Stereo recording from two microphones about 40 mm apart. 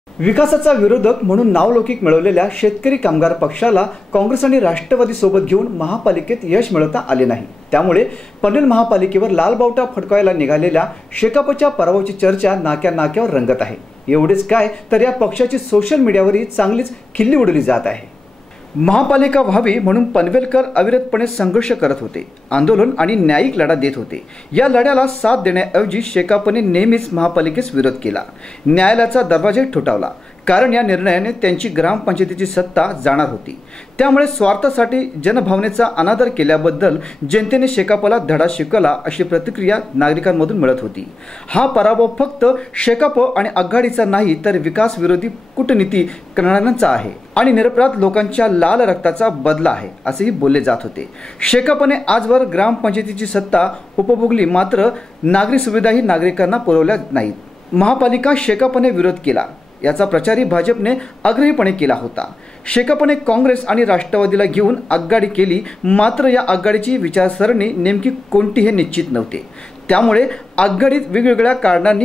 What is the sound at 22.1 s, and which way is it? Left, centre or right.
Speech, left.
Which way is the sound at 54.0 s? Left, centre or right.
Centre.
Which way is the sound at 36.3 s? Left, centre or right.
Left.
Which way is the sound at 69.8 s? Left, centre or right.
Left.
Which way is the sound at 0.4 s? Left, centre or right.
Centre.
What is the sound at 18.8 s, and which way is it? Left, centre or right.
Speech, left.